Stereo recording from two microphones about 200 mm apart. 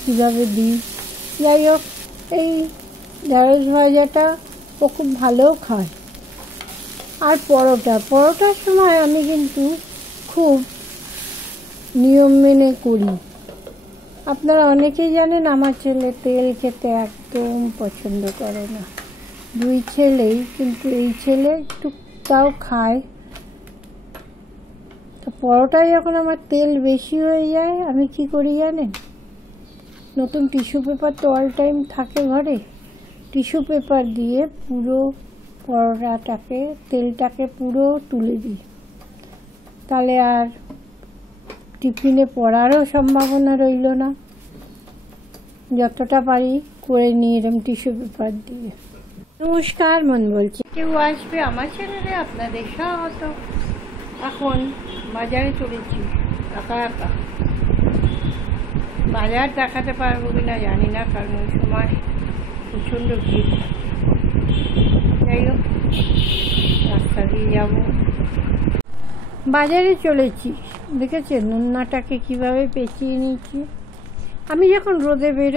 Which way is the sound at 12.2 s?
20° right (ahead or behind).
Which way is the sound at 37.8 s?
20° right (ahead or behind).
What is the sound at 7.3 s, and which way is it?
Speech, 25° right (ahead or behind).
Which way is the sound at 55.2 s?
10° right (ahead or behind).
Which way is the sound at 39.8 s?
15° right (ahead or behind).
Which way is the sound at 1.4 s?
25° right (ahead or behind).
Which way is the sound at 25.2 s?
15° right (ahead or behind).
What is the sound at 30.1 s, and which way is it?
A woman's voice, 20° right (ahead or behind).